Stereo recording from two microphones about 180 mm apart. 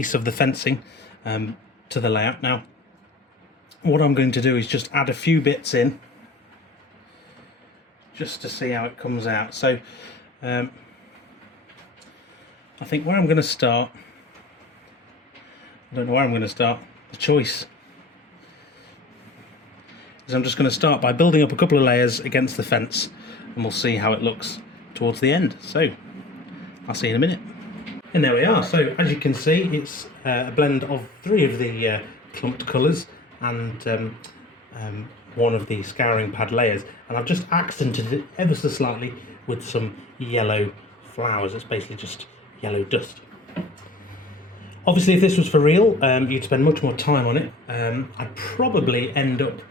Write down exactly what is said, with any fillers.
piece of the fencing um, to the layout. Now what I'm going to do is just add a few bits in just to see how it comes out. So um, I think where I'm going to start, I don't know where I'm going to start, the choice is I'm just going to start by building up a couple of layers against the fence, and we'll see how it looks towards the end. So I'll see you in a minute. And there we are. So as you can see, it's uh, a blend of three of the uh, clumped colours and um, um, one of the scouring pad layers, and I've just accented it ever so slightly with some yellow flowers. It's basically just yellow dust. Obviously if this was for real, um, you'd spend much more time on it. um, I'd probably end up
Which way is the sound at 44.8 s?
45° left (ahead or behind).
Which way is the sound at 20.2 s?
70° left (ahead or behind).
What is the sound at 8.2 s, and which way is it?
Speech, 70° left (ahead or behind).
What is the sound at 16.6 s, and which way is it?
Speech, 70° left (ahead or behind).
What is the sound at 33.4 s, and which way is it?
Speech, 50° left (ahead or behind).